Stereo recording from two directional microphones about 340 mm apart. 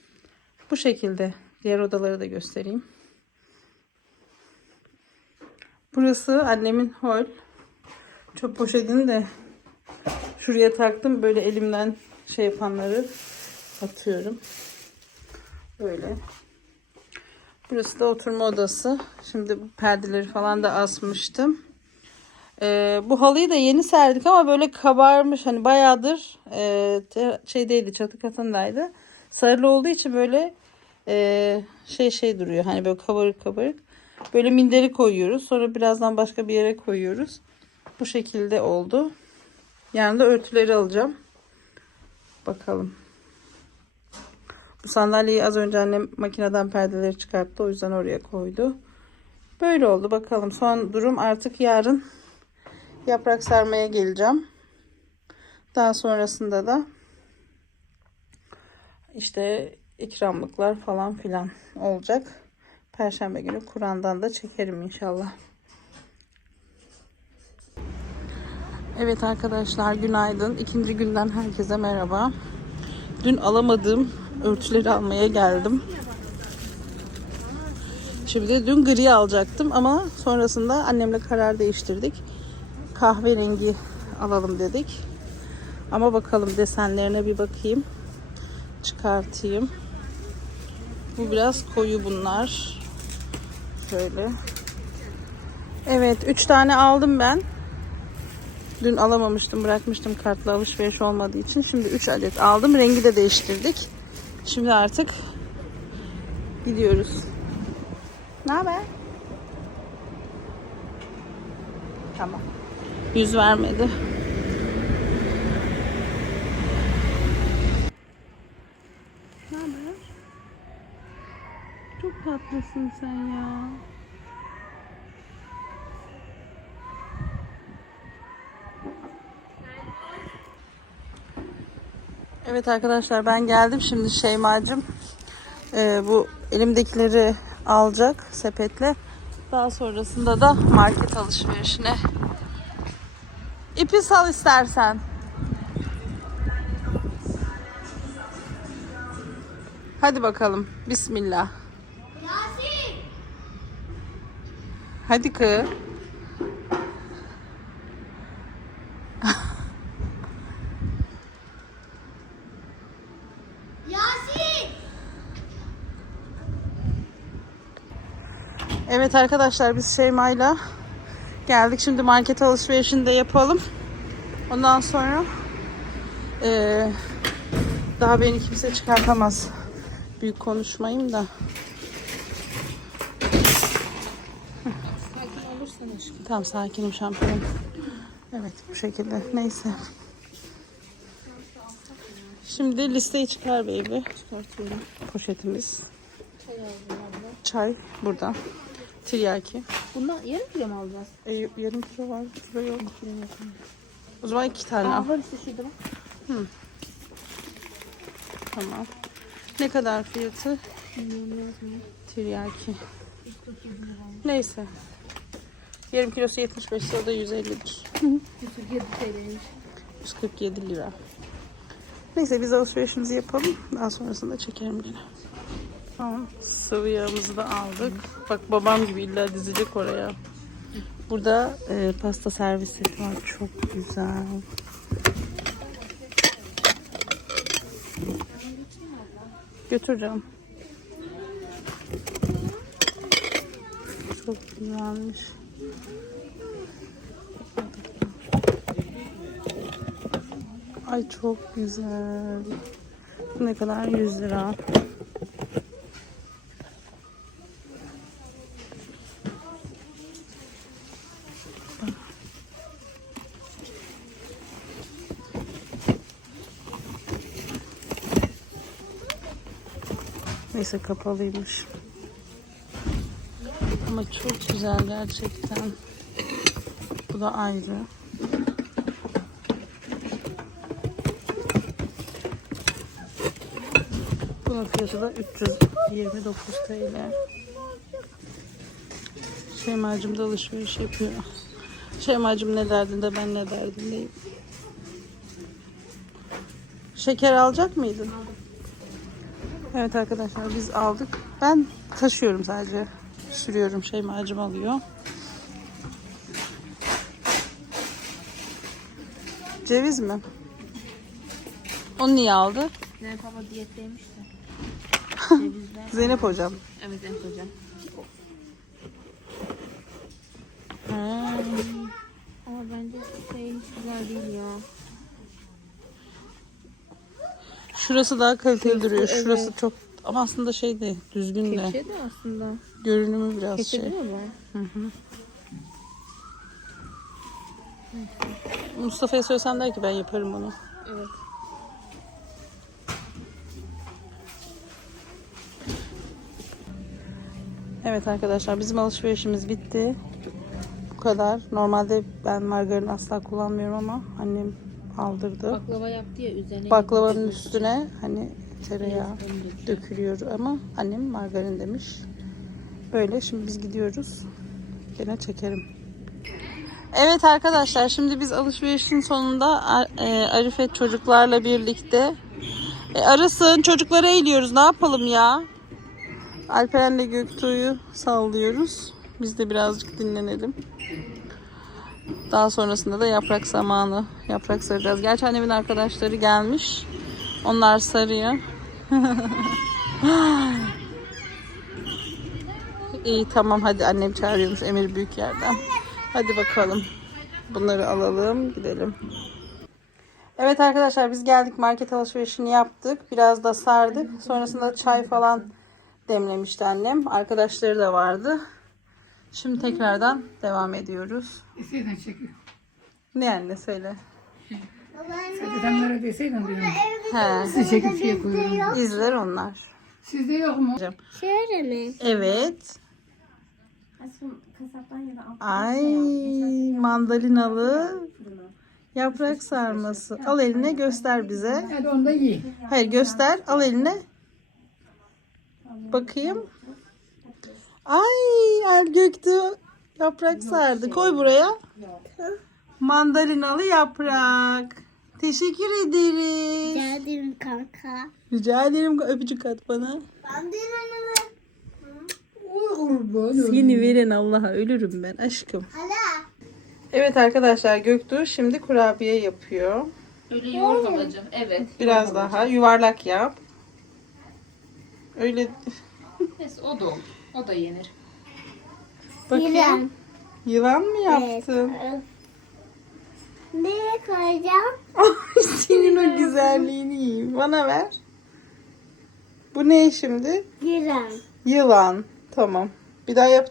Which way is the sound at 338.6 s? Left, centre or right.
Centre.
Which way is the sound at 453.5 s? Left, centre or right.
Right.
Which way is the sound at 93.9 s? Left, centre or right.
Centre.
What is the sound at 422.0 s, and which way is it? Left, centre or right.
A woman's voice, centre.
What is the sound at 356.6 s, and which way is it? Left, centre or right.
A woman's voice, centre.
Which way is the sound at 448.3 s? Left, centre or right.
Centre.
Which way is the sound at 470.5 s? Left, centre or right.
Centre.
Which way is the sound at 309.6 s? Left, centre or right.
Centre.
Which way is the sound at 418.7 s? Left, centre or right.
Centre.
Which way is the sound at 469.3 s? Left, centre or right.
Centre.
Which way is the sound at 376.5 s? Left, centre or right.
Centre.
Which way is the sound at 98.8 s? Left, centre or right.
Centre.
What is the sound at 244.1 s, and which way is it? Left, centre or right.
Speech, centre.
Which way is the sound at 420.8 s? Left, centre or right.
Centre.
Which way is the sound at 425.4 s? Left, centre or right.
Centre.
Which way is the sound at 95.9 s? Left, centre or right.
Centre.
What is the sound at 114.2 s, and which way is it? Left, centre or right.
Vehicle, right.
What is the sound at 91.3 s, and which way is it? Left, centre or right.
Speech, centre.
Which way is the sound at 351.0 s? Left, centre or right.
Centre.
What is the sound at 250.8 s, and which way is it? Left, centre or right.
Speech, centre.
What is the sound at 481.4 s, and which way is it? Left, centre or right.
A woman's voice, centre.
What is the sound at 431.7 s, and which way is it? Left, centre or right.
A woman's voice, left.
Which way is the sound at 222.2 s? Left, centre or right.
Centre.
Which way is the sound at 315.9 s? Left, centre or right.
Centre.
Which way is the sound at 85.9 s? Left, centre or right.
Centre.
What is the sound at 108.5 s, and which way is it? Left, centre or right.
Speech, centre.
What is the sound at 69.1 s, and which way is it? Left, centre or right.
Speech, centre.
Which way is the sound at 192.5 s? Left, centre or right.
Centre.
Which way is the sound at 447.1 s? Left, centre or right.
Right.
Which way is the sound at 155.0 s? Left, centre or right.
Centre.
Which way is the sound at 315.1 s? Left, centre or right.
Centre.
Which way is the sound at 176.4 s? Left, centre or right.
Centre.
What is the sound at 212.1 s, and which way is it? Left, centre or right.
Speech, centre.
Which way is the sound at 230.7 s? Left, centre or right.
Centre.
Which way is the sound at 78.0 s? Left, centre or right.
Centre.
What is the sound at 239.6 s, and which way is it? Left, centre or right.
A woman's voice, centre.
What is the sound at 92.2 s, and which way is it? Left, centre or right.
Speech, centre.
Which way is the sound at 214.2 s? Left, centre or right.
Centre.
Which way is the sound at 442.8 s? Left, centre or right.
Centre.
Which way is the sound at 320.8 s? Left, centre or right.
Centre.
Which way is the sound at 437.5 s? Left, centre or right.
Centre.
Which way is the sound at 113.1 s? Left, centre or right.
Centre.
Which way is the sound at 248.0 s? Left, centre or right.
Centre.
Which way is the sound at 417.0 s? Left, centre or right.
Centre.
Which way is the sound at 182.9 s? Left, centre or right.
Right.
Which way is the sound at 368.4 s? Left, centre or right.
Centre.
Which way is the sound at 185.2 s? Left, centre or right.
Right.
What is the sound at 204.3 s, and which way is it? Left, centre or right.
Speech, centre.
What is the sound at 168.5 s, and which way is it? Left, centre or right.
A woman's voice, centre.